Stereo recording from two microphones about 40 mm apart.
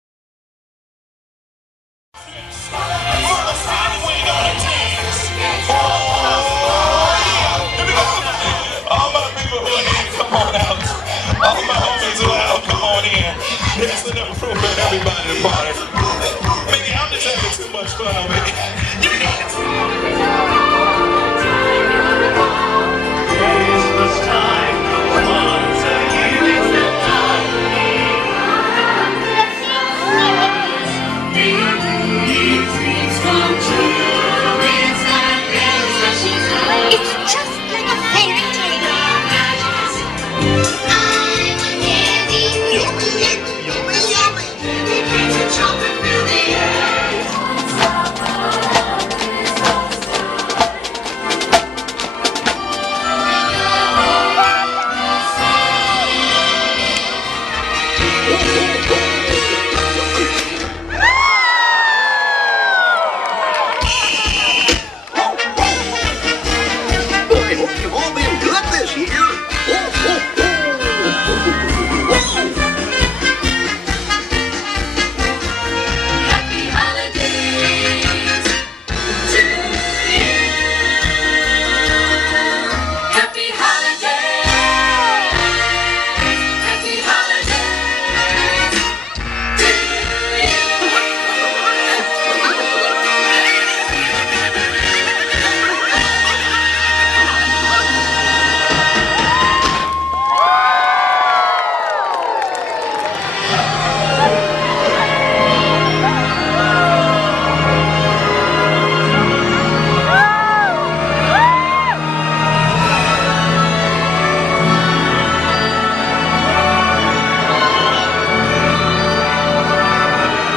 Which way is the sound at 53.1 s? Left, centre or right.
Centre.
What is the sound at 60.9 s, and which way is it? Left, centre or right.
Music, left.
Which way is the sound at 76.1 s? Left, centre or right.
Centre.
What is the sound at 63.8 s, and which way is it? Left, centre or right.
Music, centre.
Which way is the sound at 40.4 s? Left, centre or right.
Centre.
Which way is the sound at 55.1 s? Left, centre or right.
Centre.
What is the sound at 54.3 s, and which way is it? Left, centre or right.
Music, centre.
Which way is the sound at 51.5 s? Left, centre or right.
Centre.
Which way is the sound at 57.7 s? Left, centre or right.
Centre.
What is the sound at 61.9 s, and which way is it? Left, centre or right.
Crowd, left.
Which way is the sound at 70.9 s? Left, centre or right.
Right.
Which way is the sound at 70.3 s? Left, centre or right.
Centre.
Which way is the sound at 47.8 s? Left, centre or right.
Centre.